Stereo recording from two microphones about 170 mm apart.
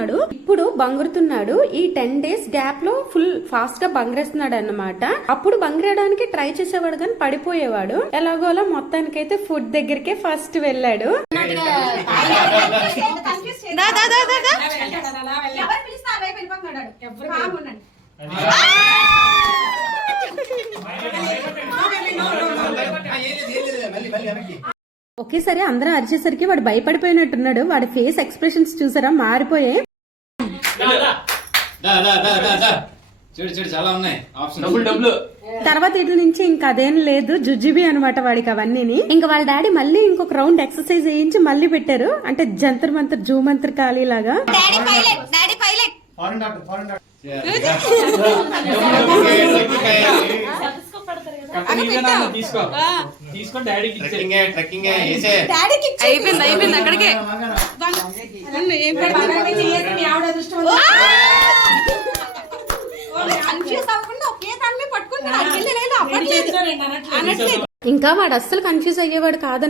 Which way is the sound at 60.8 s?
10° right (ahead or behind).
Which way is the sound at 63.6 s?
25° left (ahead or behind).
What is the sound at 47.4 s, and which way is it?
A child's voice, 30° left (ahead or behind).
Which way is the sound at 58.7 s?
30° left (ahead or behind).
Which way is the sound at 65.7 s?
35° left (ahead or behind).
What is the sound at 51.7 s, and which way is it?
Speech, 20° left (ahead or behind).